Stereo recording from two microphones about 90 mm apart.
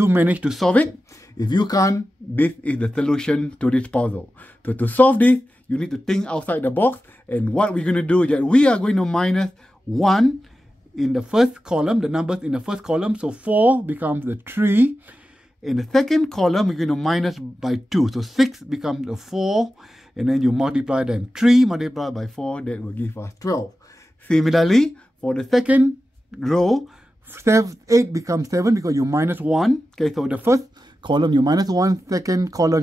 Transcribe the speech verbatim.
you manage to solve it. If you can't, this is the solution to this puzzle. So to solve this, you need to think outside the box. And what we're going to do is that we are going to minus one in the first column, the numbers in the first column. So four becomes the three. In the second column, we're going to minus by two. So six becomes the four. And then you multiply them. three multiplied by four, that will give us twelve. Similarly, for the second row, eight becomes seven because you minus one. Okay, so the first column you minus one, second column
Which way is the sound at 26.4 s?
5° left (ahead or behind).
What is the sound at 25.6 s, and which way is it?
Speech, 15° right (ahead or behind).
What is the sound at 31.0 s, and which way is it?
Speech, 55° right (ahead or behind).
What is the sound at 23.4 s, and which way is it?
Speech, 40° left (ahead or behind).